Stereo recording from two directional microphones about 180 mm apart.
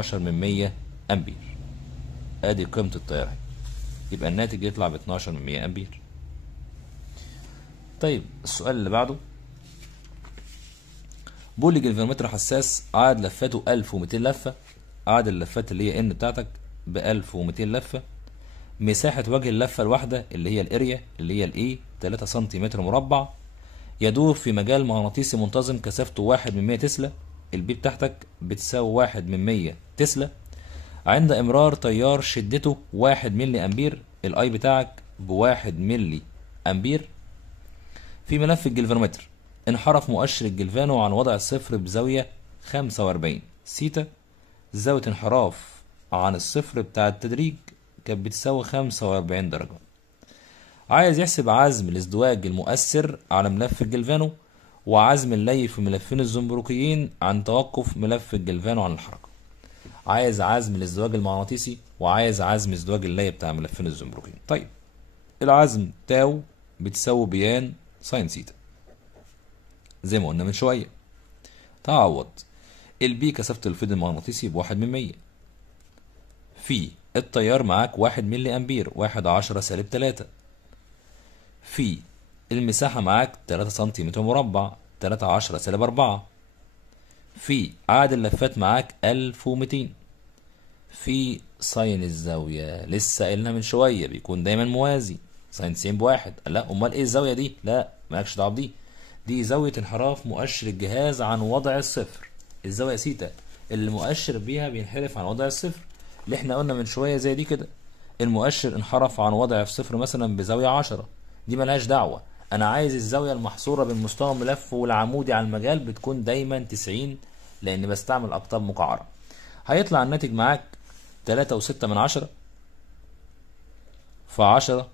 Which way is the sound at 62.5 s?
35° left (ahead or behind).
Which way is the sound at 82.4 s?
35° left (ahead or behind).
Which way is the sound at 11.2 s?
35° left (ahead or behind).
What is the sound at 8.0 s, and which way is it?
Speech, 25° left (ahead or behind).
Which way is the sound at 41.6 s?
35° left (ahead or behind).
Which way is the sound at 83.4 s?
35° left (ahead or behind).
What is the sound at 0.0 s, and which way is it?
Speech, 30° left (ahead or behind).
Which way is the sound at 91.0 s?
35° left (ahead or behind).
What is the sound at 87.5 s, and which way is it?
Speech, 40° left (ahead or behind).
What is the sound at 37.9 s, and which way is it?
Speech, 40° left (ahead or behind).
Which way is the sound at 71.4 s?
35° left (ahead or behind).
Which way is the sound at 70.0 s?
35° left (ahead or behind).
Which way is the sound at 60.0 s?
25° left (ahead or behind).